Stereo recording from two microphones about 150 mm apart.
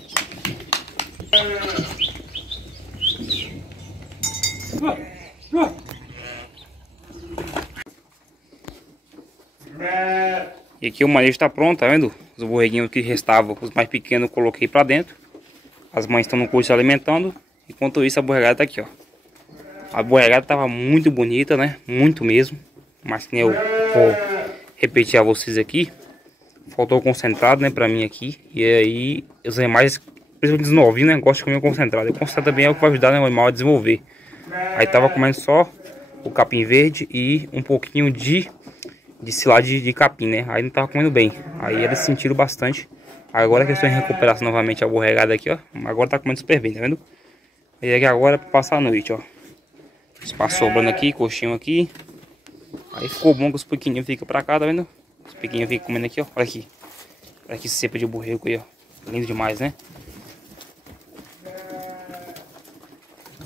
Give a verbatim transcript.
E aqui o manejo está pronto, tá vendo? Os borreguinhos que restavam, os mais pequenos, eu coloquei para dentro. As mães estão no coxo se alimentando. Enquanto isso, a borregada tá aqui, ó. A borregada tava muito bonita, né? Muito mesmo. Mas que nem eu vou repetir a vocês aqui. Faltou o concentrado, né? Pra mim aqui. E aí, os animais, principalmente os novinhos, né? Gostam de comer o concentrado. E o concentrado também é o que vai ajudar, né, o animal a desenvolver. Aí tava comendo só o capim verde e um pouquinho de... de silagem de, de capim, né? Aí não tava comendo bem. Aí eles sentiram bastante. Agora que eu estou em recuperação novamente a borregada aqui, ó. Agora tá comendo super bem, tá vendo? E aqui agora é pra passar a noite, ó. Espaço sobrando aqui, coxinho aqui. Aí ficou bom que os pequenininhos ficam pra cá, tá vendo? Os pequenininhos ficam comendo aqui, ó. Olha aqui. Olha que cepa de borrego aí, ó. Lindo demais, né?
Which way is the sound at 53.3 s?
Centre (ahead or behind).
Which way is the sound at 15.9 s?
20° left (ahead or behind).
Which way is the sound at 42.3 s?
20° left (ahead or behind).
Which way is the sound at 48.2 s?
15° left (ahead or behind).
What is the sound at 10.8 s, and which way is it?
Speech, centre (ahead or behind).